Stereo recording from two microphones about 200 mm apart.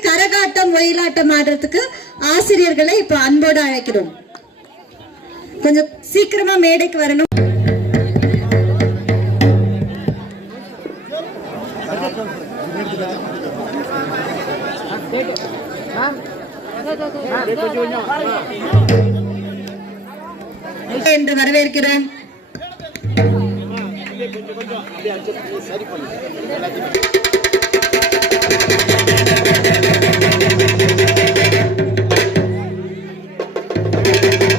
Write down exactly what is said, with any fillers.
கரகாட்டம் ஒயிலாட்டம் ஆடுறதுக்கு ஆசிரியர்களை இப்ப அன்போடு அழைக்கிறோம். கொஞ்சம் சீக்கிரமா மேடைக்கு வரணும். என்று வரவேற்கிறோம்.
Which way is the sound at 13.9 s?
60° right (ahead or behind).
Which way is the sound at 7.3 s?
45° left (ahead or behind).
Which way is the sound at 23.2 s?
60° left (ahead or behind).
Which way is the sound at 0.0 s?
55° left (ahead or behind).